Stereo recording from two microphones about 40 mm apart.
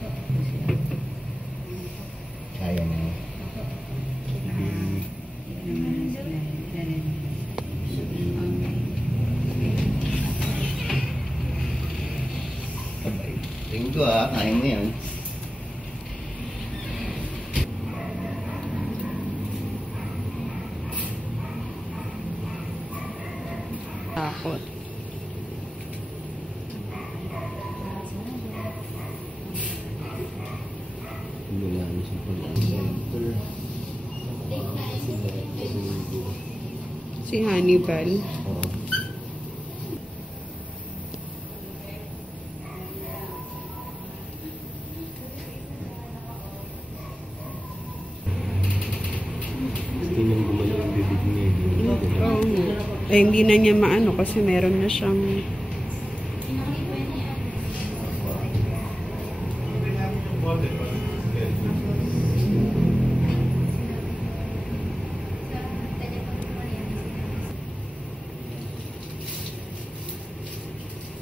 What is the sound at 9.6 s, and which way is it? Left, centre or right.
Vehicle, centre.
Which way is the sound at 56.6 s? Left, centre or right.
Centre.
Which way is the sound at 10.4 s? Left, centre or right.
Centre.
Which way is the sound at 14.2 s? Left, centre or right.
Centre.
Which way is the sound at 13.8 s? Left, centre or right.
Left.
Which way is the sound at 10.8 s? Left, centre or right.
Centre.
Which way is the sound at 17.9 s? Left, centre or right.
Centre.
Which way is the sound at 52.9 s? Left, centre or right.
Left.